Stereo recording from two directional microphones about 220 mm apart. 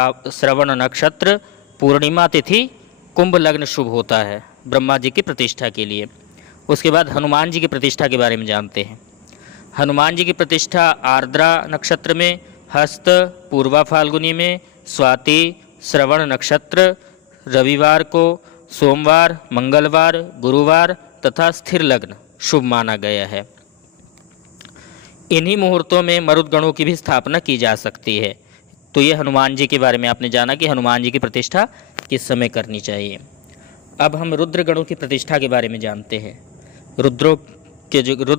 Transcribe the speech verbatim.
श्रवण नक्षत्र, पूर्णिमा तिथि, कुंभ लग्न शुभ होता है ब्रह्मा जी की प्रतिष्ठा के लिए। उसके बाद हनुमान जी की प्रतिष्ठा के बारे में जानते हैं। हनुमान जी की प्रतिष्ठा आर्द्रा नक्षत्र में, हस्त पूर्वा फाल्गुनी में, स्वाति श्रवण नक्षत्र, रविवार को, सोमवार, मंगलवार, गुरुवार तथा स्थिर लग्न शुभ माना गया है। इन्हीं मुहूर्तों में मरुदगणों की भी स्थापना की जा सकती है। तो ये हनुमान जी के बारे में आपने जाना कि हनुमान जी की प्रतिष्ठा किस समय करनी चाहिए। अब हम रुद्रगणों की प्रतिष्ठा के बारे में जानते हैं। रुद्रों के जो रुद्र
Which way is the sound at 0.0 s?
45° left (ahead or behind).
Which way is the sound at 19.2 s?
45° left (ahead or behind).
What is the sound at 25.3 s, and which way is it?
A man's voice, 45° left (ahead or behind).